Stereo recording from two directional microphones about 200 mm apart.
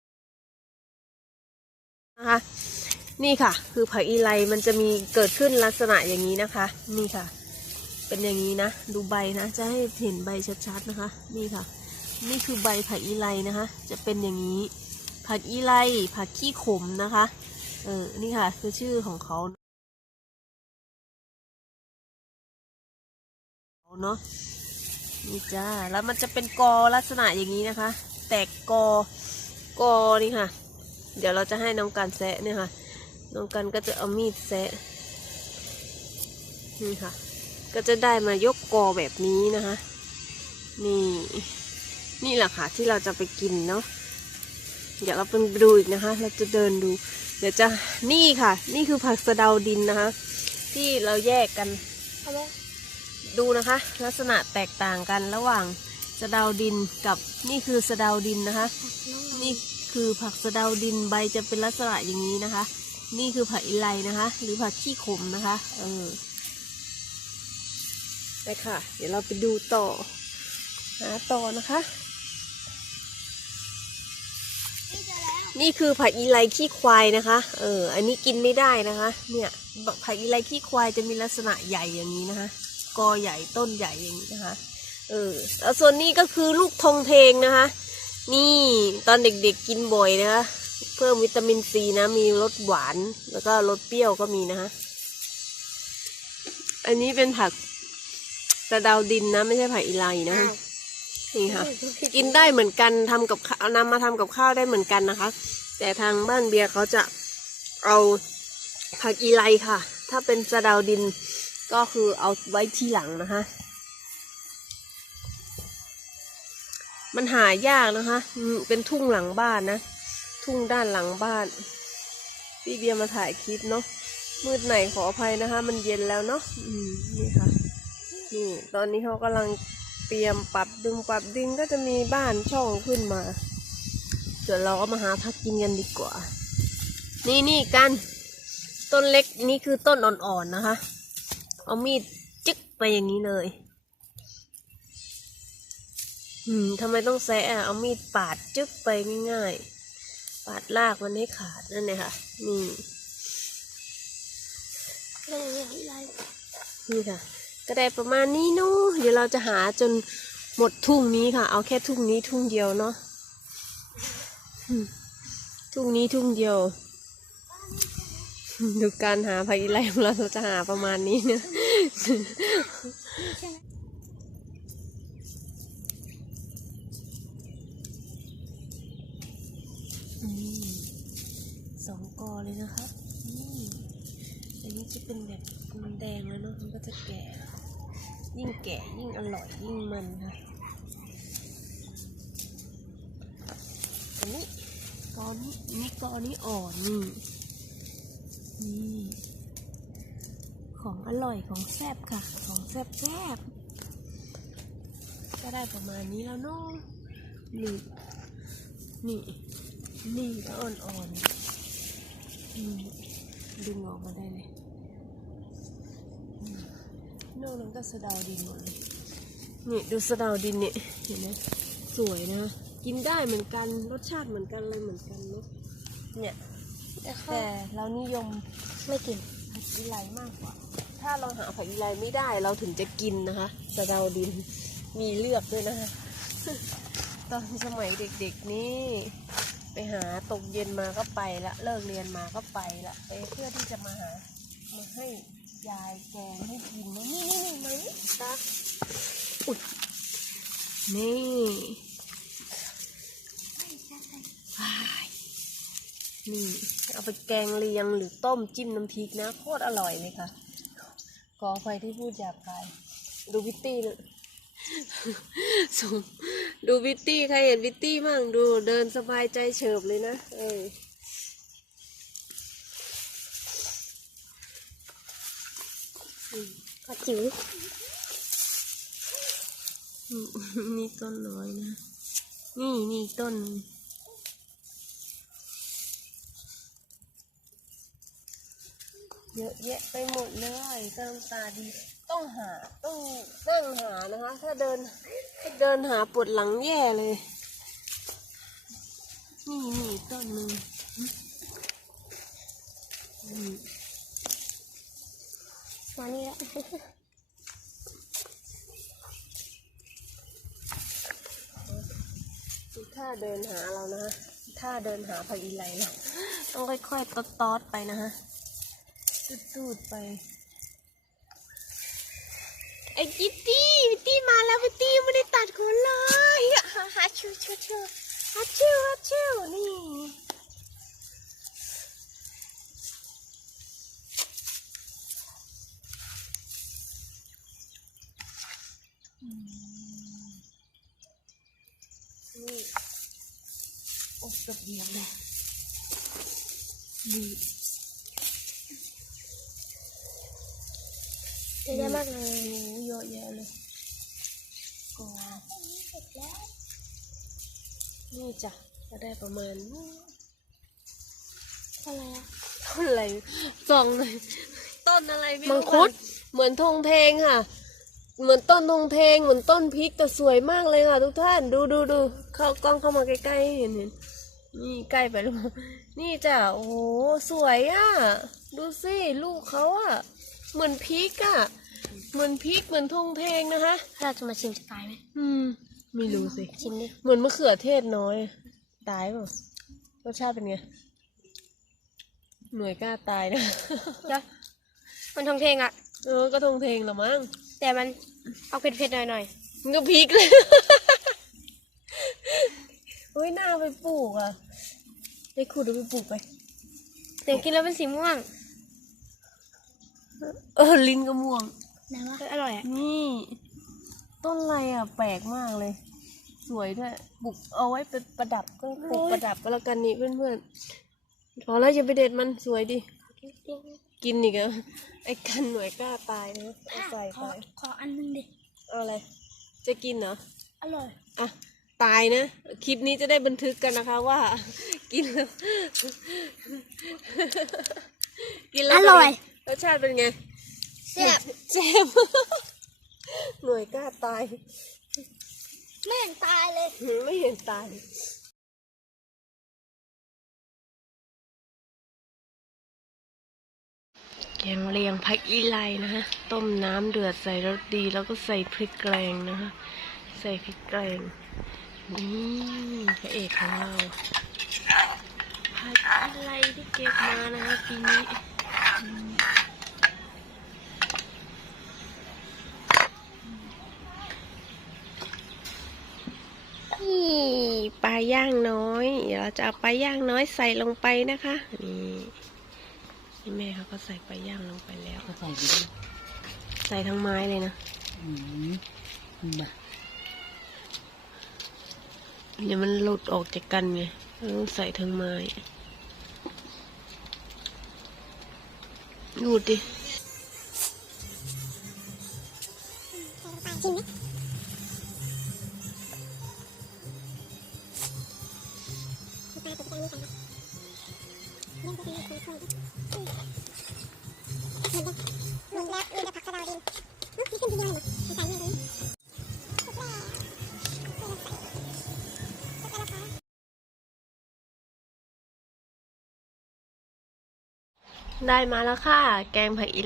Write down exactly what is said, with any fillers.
นะคะนี่ค่ะคือผักอีไลมันจะมีเกิดขึ้นลักษณะอย่างนี้นะคะนี่ค่ะเป็นอย่างนี้นะดูใบนะจะให้เห็นใบชัดๆนะคะนี่ค่ะนี่คือใบผักอีไลนะคะจะเป็นอย่างนี้ผักอีไลผักขี้ขมนะคะเออนี่ค่ะคือชื่อของเขาเนาะนี่จ้าแล้วมันจะเป็นกอลักษณะอย่างนี้นะคะแตกกอกอนี่ค่ะเดี๋ยวเราจะให้น้องกันแซะเนี่ยค่ะน้องกันก็จะเอามีดแซะนี่ค่ะก็จะได้มายกกอแบบนี้นะคะนี่นี่แหละค่ะที่เราจะไปกินเนาะเดี๋ยวเราไปดูอีกนะคะเราจะเดินดูเดี๋ยวจะนี่ค่ะนี่คือผักสะเดาดินนะคะที่เราแยกกันดูนะคะลักษณะแตกต่างกันระหว่างสะเดาดินกับนี่คือสะเดาดินนะคะนี่คือผักสะเดาดินใบจะเป็นลักษณะอย่างนี้นะคะนี่คือผักอีไลนะคะหรือผักขี้ขมนะคะเออไปค่ะเดี๋ยวเราไปดูต่อหาต่อนะคะนี่คือผักอีไลขี้ควายนะคะเอออันนี้กินไม่ได้นะคะเนี่ยผักอีไลขี้ควายจะมีลักษณะใหญ่อย่างนี้นะคะกอใหญ่ต้นใหญ่อย่างนี้นะคะเออแล้วส่วนนี้ก็คือลูกทองเทงนะคะนี่ตอนเด็กๆกินบ่อยนะคะเพิ่มวิตามินซีนะมีรสหวานแล้วก็รสเปรี้ยวก็มีนะคะอันนี้เป็นผักสะเดาดินนะไม่ใช่ผักอีไลนะคะนี่ค่ะกินได้เหมือนกันทำกับข้าวนำมาทำกับข้าวได้เหมือนกันนะคะแต่ทางบ้านเบียร์เขาจะเอาผักอีไลค่ะถ้าเป็นสะเดาดินก็คือเอาไว้ทีหลังนะคะมันหายากนะคะเป็นทุ่งหลังบ้านนะทุ่งด้านหลังบ้านพี่เบียร์มาถ่ายคลิปเนาะมืดหน่อยขออภัยนะคะมันเย็นแล้วเนาะอืมนี่ค่ะนี่ตอนนี้เขากำลังเตรียมปรับดึงปรับดึงก็จะมีบ้านช่องขึ้นมาเดี๋ยวเราก็มาหาพักกินกันดีกว่านี่นี่กันต้นเล็กนี่คือต้นอ่อนๆนะคะเอามีดจึ๊กไปอย่างนี้เลยอืมทำไมต้องแซะเอามีดปาดจึ๊กไปง่ายๆปาดรากมันให้ขาดนั่นเลยค่ะนี่นี่ค่ะก็ได้ประมาณนี้เนาะเดี๋ยวเราจะหาจนหมดทุ่งนี้ค่ะเอาแค่ทุ่งนี้ทุ่งเดียวเนาะทุ่งนี้ทุ่งเดียวดูการหาผักอีไลของเราเราจะหาประมาณนี้เนี่ยสองกอเลยนะคะนี่อันนี้จะเป็นแบบมันแดงแล้วเนาะมันก็จะแก่ยิ่งแก่ยิ่งอร่อยยิ่งมันค่ะอันนี้กอนี้นี่กอนี้อ่อนนี่นี่ของอร่อยของแซ่บค่ะของแซ่บแซ่บก็ได้ประมาณนี้แล้วเนาะนี่นี่นี่ก็อ่อนๆดึงออกมาได้เลยนอกนั้นก็สะเดาดินหมดเลยนี่ดูสะเดาดินเนี่ยเห็นไหมสวยนะกินได้เหมือนกันรสชาติเหมือนกันเลยเหมือนกันเนาะเนี่ยแต่เรานิยมไม่กินผักอีไลมากกว่าถ้าเราหาผักอีไลไม่ได้เราถึงจะกินนะคะสะเดาดินมีเลือกด้วยนะคะตอนสมัยเด็กๆนี่ไปหาตกเย็นมาก็ไปละเลิกเรียนมาก็ไปละไปเพื่อที่จะมาหามาให้ยายแกงให้กินนะนี่นี่นี่มานี่ตาอุ๊ยนี่นี่เอาไปแกงเลียงหรือต้มจิ้มน้ำพริกนะโคตรอร่อยเลยค่ะขออภัยที่พูดหยาบคายดูวิตตี้เลยสูงดูวิตตี้ใครเห็นวิตตี้มั่งดูเดินสบายใจเฉิบเลยนะเออ ก็จิ๋วมีต้นน้อยนะนี่นี่ต้นเยอะแยะไปหมดเลยต้นตาดีต้องหาต้องนั่งหานะคะถ้าเดินถ้าเดินหาปวดหลังแย่เลยนี่นี่ต้นหนึ่งมานี่ละถ้าเดินหาเรานะถ้าเดินหาผักอีไลเราต้องค่อยๆตอดๆไปนะฮะตูดๆไปไอ้กิตตี้กิตตี้มาแล้วกิตตี้ไม่ได้ตัดขนเลยฮัชชิวชิวชิวฮัชชิวฮัชชิวนี่นี่โอ้กระเบียงเลยนี่เยอะมากเลยเยอะแยะเลยก็นี่จ้ะก็ได้ประมาณอะไรอะต้นอะไรสองเลยต้นอะไรมังคุดเหมือนธงเทงค่ะเหมือนต้นธงเทงเหมือนต้นพริกแต่สวยมากเลยค่ะทุกท่านดูดูดูเข้ากล้องเข้ามาใกล้ๆเห็นเห็นนี่ใกล้ไปแล้วนี่จ้ะโอ้โหสวยอ่ะดูสิลูกเขาอ่ะเหมือนพริกอ่ะเหมือนพริกเหมือนธงเทงนะคะเราจะมาชิมจะตายไหมอืมไม่รู้สิชิมดิเหมือนมะเขือเทศน้อยตายเปล่ารสชาติเป็นไงหน่วยกล้าตายนะแล้วมันธงเทงอ่ะเออก็ธงเทงหรอมั้งแต่มันเอาเผ็ดๆหน่อยๆมันก็พริกเลยเฮ้ยน่าไปปลูกอ่ะได้ขุดเอาไปปลูกไปแต่กินแล้วเป็นสีม่วงเออลิ้นก็ม่วงนะวะอร่อยอ่ะนี่ต้นอะไรอ่ะแปลกมากเลยสวยด้วยปลูกเอาไว้เป็นประดับก็ปลูกประดับก็แล้วกันนี่เพื่อนๆพอแล้วอย่าไปเด็ดมันสวยดิกินอีกอ่ะไอ้กันหน่วยกล้าตายนะเอาใส่ไปขออันนึงดิเอาอะไรจะกินเหรออร่อยอ่ะตายนะคลิปนี้จะได้บันทึกกันนะคะว่ากินแล้วกินแล้วอร่อยรสชาติเป็นไงแซ่บแซ่บหน่วยกล้าตายไม่เห็นตายเลยไม่เห็นตายแกงเลียงผักอีไลนะฮะต้มน้ำเดือดใส่รสดีแล้วก็ใส่พริกแกงนะฮะใส่พริกแกงนี่พระเอกของเราผักอีไลที่เก็บมานะฮะปีนี้นี่ปลาย่างน้อยเดี๋ยวเราจะเอาปลาย่างน้อยใส่ลงไปนะคะนี่นี่แม่เขาก็ใส่ปลาย่างลงไปแล้วก็ใส่ใส่ทั้งไม้เลยนะอืมแบบเดี๋ยวมันหลุดออกจากกันไงต้องใส่ทั้งไม้ดูดิได้มาแล้วค่ะแกงผักอี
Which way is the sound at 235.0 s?
25° left (ahead or behind).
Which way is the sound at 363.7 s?
45° left (ahead or behind).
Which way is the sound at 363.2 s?
25° left (ahead or behind).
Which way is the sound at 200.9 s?
30° right (ahead or behind).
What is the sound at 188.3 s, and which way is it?
Speech, 35° right (ahead or behind).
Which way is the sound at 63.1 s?
25° left (ahead or behind).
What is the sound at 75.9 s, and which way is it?
Speech, 5° left (ahead or behind).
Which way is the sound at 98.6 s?
5° left (ahead or behind).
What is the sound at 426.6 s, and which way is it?
A woman's voice, 50° right (ahead or behind).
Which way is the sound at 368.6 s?
20° left (ahead or behind).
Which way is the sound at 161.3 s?
10° left (ahead or behind).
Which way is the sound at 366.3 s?
30° left (ahead or behind).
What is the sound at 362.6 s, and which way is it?
Speech, 5° left (ahead or behind).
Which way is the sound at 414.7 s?
25° left (ahead or behind).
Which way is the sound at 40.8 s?
5° left (ahead or behind).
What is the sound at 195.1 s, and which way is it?
Speech, 40° right (ahead or behind).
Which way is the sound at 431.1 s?
30° left (ahead or behind).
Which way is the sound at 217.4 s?
25° right (ahead or behind).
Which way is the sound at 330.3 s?
40° left (ahead or behind).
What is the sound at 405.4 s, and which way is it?
Speech, 35° left (ahead or behind).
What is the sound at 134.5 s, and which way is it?
Music, 5° right (ahead or behind).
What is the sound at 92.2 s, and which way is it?
Speech, 15° left (ahead or behind).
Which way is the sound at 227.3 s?
20° right (ahead or behind).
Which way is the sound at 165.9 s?
15° right (ahead or behind).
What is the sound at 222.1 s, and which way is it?
Speech, 30° right (ahead or behind).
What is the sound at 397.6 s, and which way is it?
Speech, 5° right (ahead or behind).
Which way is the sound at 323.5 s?
35° left (ahead or behind).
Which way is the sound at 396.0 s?
35° left (ahead or behind).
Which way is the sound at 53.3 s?
Centre (ahead or behind).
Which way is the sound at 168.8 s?
Centre (ahead or behind).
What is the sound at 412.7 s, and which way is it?
Speech, 30° left (ahead or behind).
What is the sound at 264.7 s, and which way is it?
Speech, 40° left (ahead or behind).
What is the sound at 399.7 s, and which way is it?
Speech, 35° left (ahead or behind).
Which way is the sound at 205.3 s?
30° right (ahead or behind).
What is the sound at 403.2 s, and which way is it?
Speech, 35° left (ahead or behind).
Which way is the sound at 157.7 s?
Centre (ahead or behind).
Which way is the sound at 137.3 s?
5° left (ahead or behind).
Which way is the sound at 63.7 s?
10° left (ahead or behind).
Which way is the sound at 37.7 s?
5° left (ahead or behind).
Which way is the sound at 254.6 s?
25° left (ahead or behind).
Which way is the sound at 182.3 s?
20° right (ahead or behind).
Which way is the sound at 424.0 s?
35° left (ahead or behind).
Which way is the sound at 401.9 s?
30° left (ahead or behind).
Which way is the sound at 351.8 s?
Centre (ahead or behind).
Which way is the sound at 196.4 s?
20° right (ahead or behind).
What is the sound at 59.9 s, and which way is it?
Speech, 20° left (ahead or behind).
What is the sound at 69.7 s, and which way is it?
Speech, 20° left (ahead or behind).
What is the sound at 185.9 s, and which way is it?
Speech, 30° right (ahead or behind).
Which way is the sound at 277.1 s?
15° right (ahead or behind).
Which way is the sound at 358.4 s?
25° left (ahead or behind).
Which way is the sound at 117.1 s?
Centre (ahead or behind).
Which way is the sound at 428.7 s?
25° left (ahead or behind).